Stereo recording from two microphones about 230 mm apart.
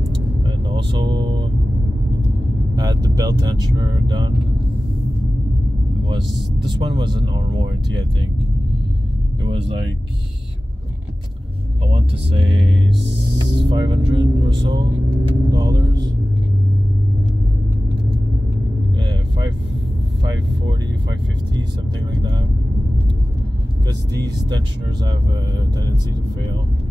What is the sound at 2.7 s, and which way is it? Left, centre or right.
Speech, centre.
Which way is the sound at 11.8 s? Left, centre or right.
Right.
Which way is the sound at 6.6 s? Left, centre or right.
Centre.